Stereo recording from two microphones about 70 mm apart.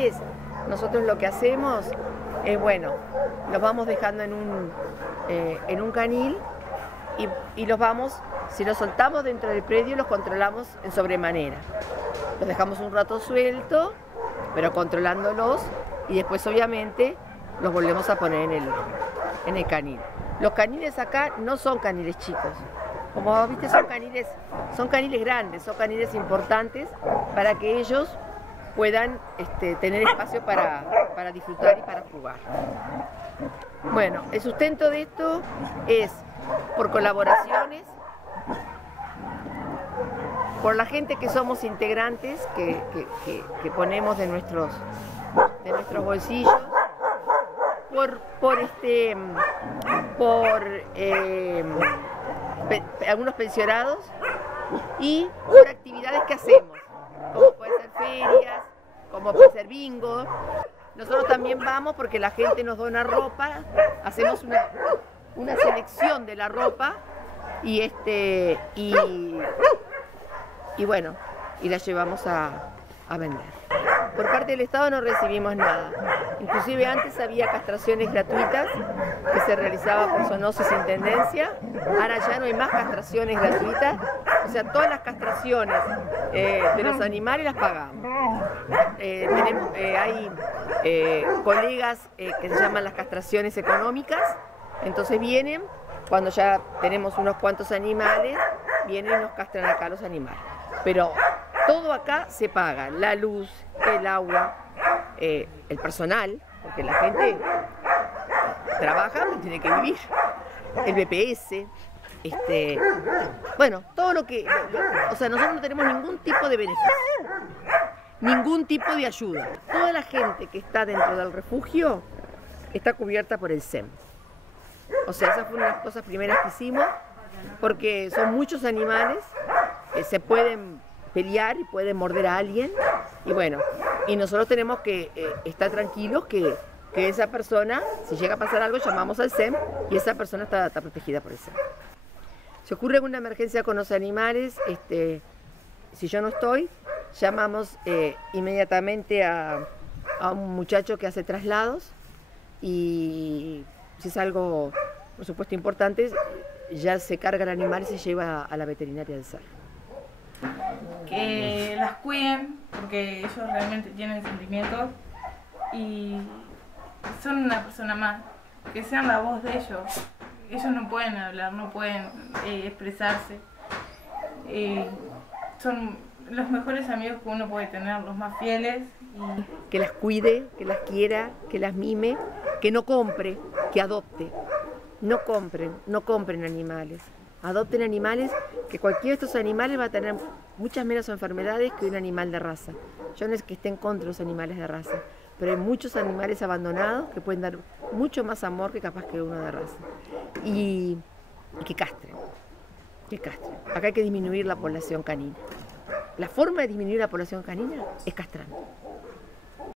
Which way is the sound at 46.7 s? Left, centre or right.
Right.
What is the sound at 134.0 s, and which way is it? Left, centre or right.
Speech, centre.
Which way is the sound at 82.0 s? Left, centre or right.
Centre.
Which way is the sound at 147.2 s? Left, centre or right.
Centre.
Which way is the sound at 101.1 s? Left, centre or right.
Right.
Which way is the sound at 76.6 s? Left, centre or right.
Centre.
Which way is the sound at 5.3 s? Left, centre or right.
Centre.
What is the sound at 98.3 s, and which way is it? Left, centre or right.
Dog, right.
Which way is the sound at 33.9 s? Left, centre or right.
Centre.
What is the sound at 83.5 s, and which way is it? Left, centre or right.
Speech, right.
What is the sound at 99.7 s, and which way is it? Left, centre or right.
Speech, centre.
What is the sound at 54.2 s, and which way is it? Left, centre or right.
Bow-wow, right.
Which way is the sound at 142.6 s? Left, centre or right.
Centre.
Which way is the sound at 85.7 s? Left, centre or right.
Right.